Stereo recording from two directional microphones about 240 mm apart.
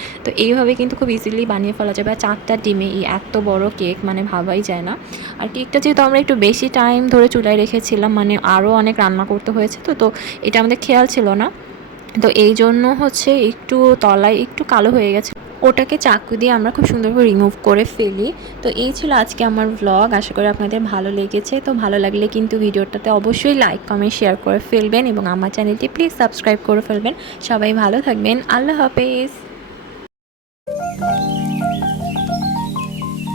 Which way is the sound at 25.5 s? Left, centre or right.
Right.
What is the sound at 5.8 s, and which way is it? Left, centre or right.
A woman's voice, right.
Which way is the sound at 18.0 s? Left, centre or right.
Centre.